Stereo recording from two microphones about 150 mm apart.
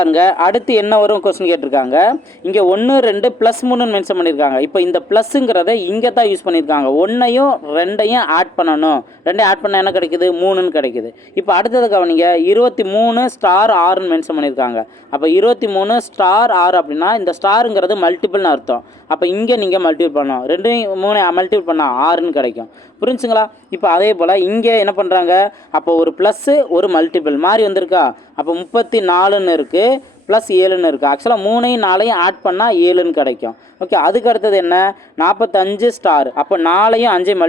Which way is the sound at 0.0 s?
15° left (ahead or behind).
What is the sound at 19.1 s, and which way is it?
Speech, 25° left (ahead or behind).